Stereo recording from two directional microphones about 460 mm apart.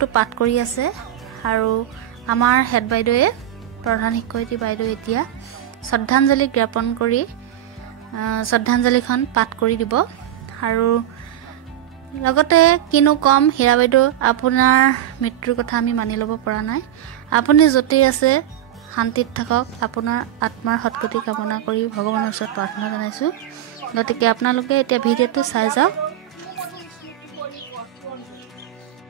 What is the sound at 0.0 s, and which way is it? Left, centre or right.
A woman's voice, left.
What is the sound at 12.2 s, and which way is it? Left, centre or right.
Speech, left.